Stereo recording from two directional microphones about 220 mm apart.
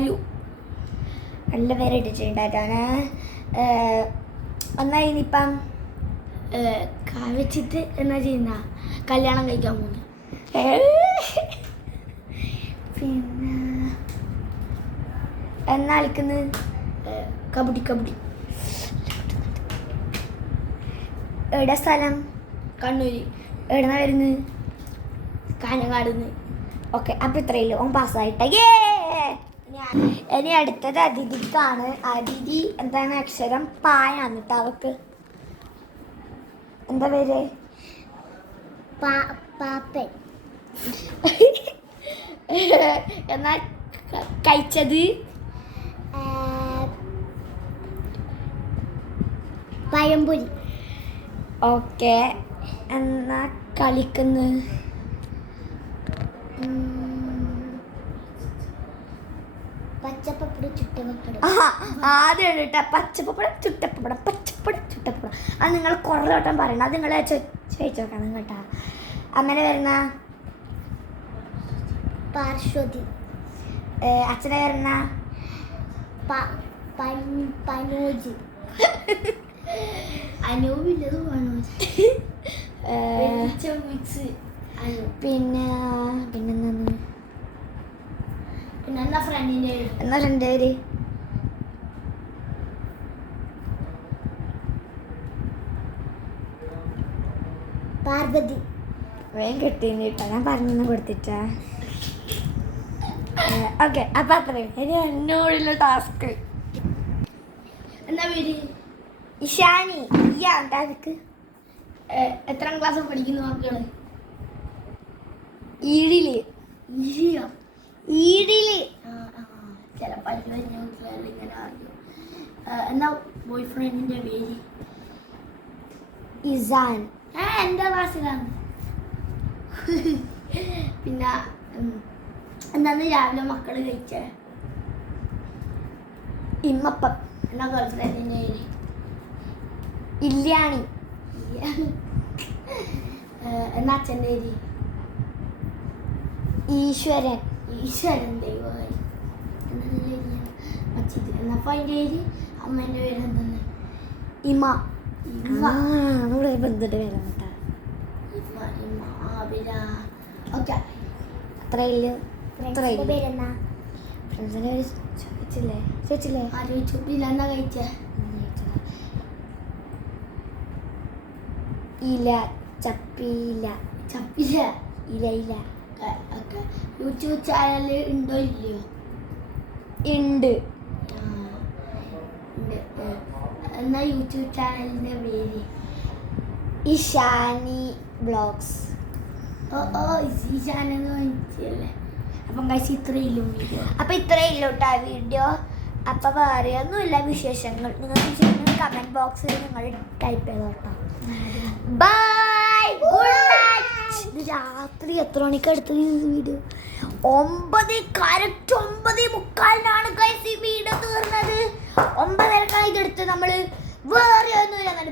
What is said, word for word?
നല്ല പേര് ഇട്ടിട്ടുണ്ടായിട്ടാണ് ഒന്നായി ഇനിയിപ്പം കാവച്ചിട്ട് എന്നാ ചെയ്യുന്ന കല്യാണം കഴിക്കാൻ പോകുന്നു. പിന്നെ എന്നാ കളിക്കുന്നത് കബഡി കബഡി. എവിടെ സ്ഥലം? കണ്ണൂര്. എവിടെന്നാ വരുന്നത്? കാഞ്ഞങ്ങാടുന്ന്. ഓക്കെ, അപ്പം ഇത്രയല്ലോ, ഓൻ പാസ്സായിട്ടേ. ഇനി അടുത്തത് അതിഥിക്കാണ്. അതിഥി എന്താണ് അക്ഷരം? പായാണ് കേട്ടോ. അവക്ക് എന്താ പേര്? പാപ്പൻ. എന്നാൽ കഴിച്ചത് പഴംപൊരി. ഓക്കെ, എന്നാ കളിക്കുന്നത് പച്ചപ്പപ്പടം ചുട്ടപ്പപ്പടം. ആദ്യം കേട്ടോ പച്ചപ്പപ്പടം ചുട്ടപ്പപ്പടം പച്ചപ്പടം ചുട്ടപ്പപ്പടം. അത് നിങ്ങൾ കുറേ വട്ടം പറയണം. അത് നിങ്ങളെ ചോദിച്ചു നോക്കണം കേട്ടോ. അമ്മേനെ വരുന്ന പാർശ്വതി. അച്ഛനെ വരുന്ന പനോജ്. അനൂപില്ലത് പനോജ്. പിന്നെ പിന്നെന്താണ് പിന്നെ എന്നാ ഫ്രണ്ടിൻ്റെ എന്നാ ഫ്രണ്ട് പേര്? പാർവതി. വേഗം കിട്ടീന് കേട്ടോ, ഞാൻ പറഞ്ഞൊന്നും കൊടുത്തിട്ടാ. ഓക്കെ, അപ്പം അത്രയും. ഇനി എന്നോടുള്ള ടാസ്ക് എന്താ പേര്? ഇഷാനി. ഈ ആൾക്ക് എത്രാം ക്ലാസ് പഠിക്കുന്ന മക്കള്? ഈടില്. ഈഴിയോ? ഈടില്. ചില പല ഇങ്ങനെ അറിയും. എന്നാ ബോയ് ഫ്രണ്ടിൻ്റെ പേര്? ഇസാൻ. ഏ എൻ്റെ ക്ലാസ്സിലാണ്. പിന്നെ എന്താന്ന് രാവിലെ മക്കള് കഴിച്ചേ? ഇമ്മപ്പം. എന്നാ ഗേൾ ഫ്രണ്ടിൻ്റെ പേര്? ഇല്യാണി. എന്നാ അച്ഛൻ്റെ പേര്? ഈശ്വരൻ. ഈശ്വരൻ ദൈവമായി. എന്നപ്പോ അതിൻ്റെ പേര്? അമ്മേൻ്റെ പേര് എന്തെന്ന്? ഇമ. നമ്മുടെ ബന്ധുടെ പേരാണ് കേട്ടോ. ഇമ ഇമ ആബില. ഓക്കെ, അത്രയില്ല. ഫ്രണ്ട്സിൻ്റെ പേരെന്നാ? ഫ്രണ്ട്സിൻ്റെ പേര് ചോദിച്ചില്ലേ? ചോദിച്ചില്ലേ? ആ ചോദിച്ചു. പിന്നെ എന്നാ കഴിച്ചേ? ഇല. ചപ്പിയില. ചപ്പില. ഇല ഇല. ഓക്കെ, യൂട്യൂബ് ചാനൽ ഉണ്ടോ ഇല്ലയോ? ഉണ്ട്. എന്നാ യൂട്യൂബ് ചാനലിൻ്റെ പേര്? ഇഷാനി ബ്ലോഗ്സ്. ഓ ഓ ഇഷാനെന്ന് വാങ്ങിച്ചല്ലേ. അപ്പം കഴിച്ച് ഇത്രയില്ലോ വീഡിയോ. അപ്പം ഇത്രയില്ലോ കേട്ടോ വീഡിയോ. അപ്പം വേറെയൊന്നുമില്ല വിശേഷങ്ങൾ. നിങ്ങൾക്ക് ചെയ്യുന്ന കമൻറ്റ് ബോക്സിൽ നിങ്ങൾ ടൈപ്പ് ചെയ്തോ കേട്ടോ. By, good night. രാത്രി എത്ര മണിക്കാണ് എടുത്തത് ഈ വീഡിയോ? ഒമ്പത് കറക്റ്റ് ഒമ്പത് മുക്കാലിനാണ് ഗൈസ് ഈ വീഡിയോ തീർന്നത്. ഒമ്പതരക്കാണ് ഇതെടുത്ത് നമ്മൾ. വേറെ ഒന്നുമില്ല.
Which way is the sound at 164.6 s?
10° left (ahead or behind).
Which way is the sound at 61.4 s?
10° left (ahead or behind).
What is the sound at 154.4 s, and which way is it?
A woman's voice, 10° left (ahead or behind).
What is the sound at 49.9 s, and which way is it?
A child's voice, centre (ahead or behind).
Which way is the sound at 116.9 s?
10° left (ahead or behind).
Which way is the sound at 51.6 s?
25° left (ahead or behind).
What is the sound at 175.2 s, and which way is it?
A child's voice, 15° left (ahead or behind).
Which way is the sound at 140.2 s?
20° left (ahead or behind).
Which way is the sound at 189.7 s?
10° left (ahead or behind).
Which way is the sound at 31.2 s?
15° left (ahead or behind).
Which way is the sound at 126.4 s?
15° left (ahead or behind).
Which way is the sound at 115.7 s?
15° left (ahead or behind).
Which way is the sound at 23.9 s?
5° left (ahead or behind).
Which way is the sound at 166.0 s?
10° left (ahead or behind).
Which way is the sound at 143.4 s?
15° left (ahead or behind).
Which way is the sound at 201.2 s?
10° left (ahead or behind).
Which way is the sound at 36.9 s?
10° left (ahead or behind).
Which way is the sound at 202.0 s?
5° left (ahead or behind).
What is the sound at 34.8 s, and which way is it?
A woman's voice, 25° left (ahead or behind).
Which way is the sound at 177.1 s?
15° left (ahead or behind).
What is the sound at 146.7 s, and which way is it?
A woman's voice, 15° left (ahead or behind).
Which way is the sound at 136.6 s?
10° left (ahead or behind).